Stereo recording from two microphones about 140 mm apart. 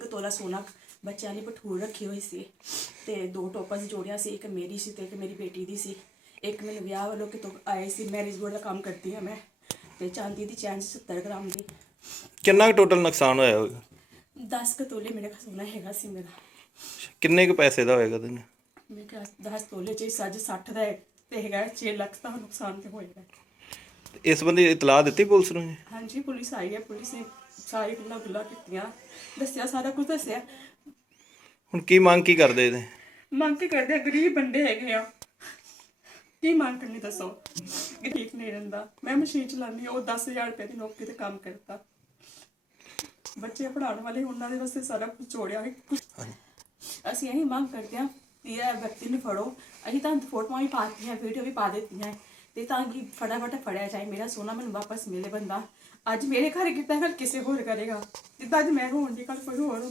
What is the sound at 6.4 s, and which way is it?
A man's voice, centre (ahead or behind).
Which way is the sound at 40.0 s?
10° left (ahead or behind).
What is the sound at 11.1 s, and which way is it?
A man's voice, centre (ahead or behind).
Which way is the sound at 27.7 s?
10° left (ahead or behind).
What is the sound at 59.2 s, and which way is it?
Speech, 5° left (ahead or behind).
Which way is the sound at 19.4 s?
15° left (ahead or behind).